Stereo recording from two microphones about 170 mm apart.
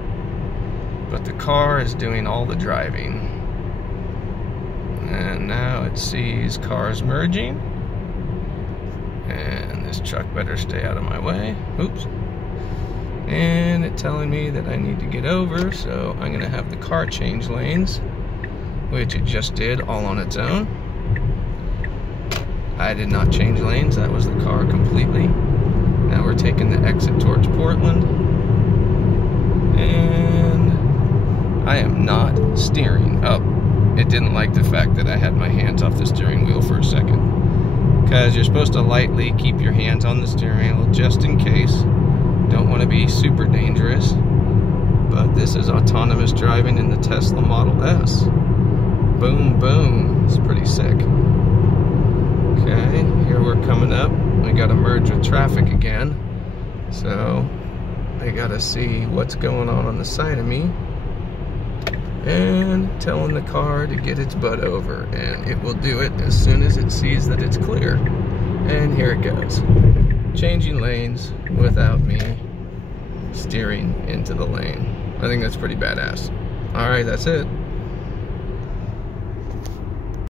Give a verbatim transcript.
but the car is doing all the driving. And now it sees cars merging, and this truck better stay out of my way. Oops. And it's telling me that I need to get over, so I'm gonna have the car change lanes, which it just did all on its own. I did not change lanes, that was the car completely. Now we're taking the exit towards Portland, and I am not steering. Oh, it didn't like the fact that I had my hands off the steering wheel for a second, because you're supposed to lightly keep your hands on the steering wheel just in case. Don't want to be super dangerous, but this is autonomous driving in the Tesla Model S. Boom, boom. It's pretty sick. Okay, here we're coming up. We got to merge with traffic again, so I got to see what's going on on the side of me, and telling the car to get its butt over, and it will do it as soon as it sees that it's clear. And here it goes, changing lanes without me steering into the lane. I think that's pretty badass. Alright, that's it.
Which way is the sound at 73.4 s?
10° left (ahead or behind).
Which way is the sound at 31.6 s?
5° left (ahead or behind).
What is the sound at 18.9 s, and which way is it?
Speech, centre (ahead or behind).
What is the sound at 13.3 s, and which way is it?
Speech, 5° left (ahead or behind).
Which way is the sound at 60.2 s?
20° left (ahead or behind).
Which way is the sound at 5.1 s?
5° left (ahead or behind).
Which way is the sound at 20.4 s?
5° left (ahead or behind).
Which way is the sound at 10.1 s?
5° left (ahead or behind).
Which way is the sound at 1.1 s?
10° left (ahead or behind).